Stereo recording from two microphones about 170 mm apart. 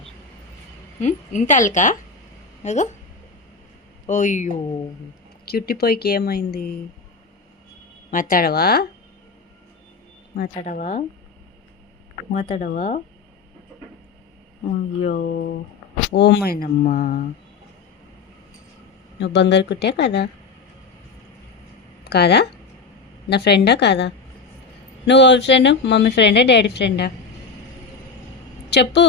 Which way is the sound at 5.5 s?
65° left (ahead or behind).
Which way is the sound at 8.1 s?
55° left (ahead or behind).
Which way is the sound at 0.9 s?
45° left (ahead or behind).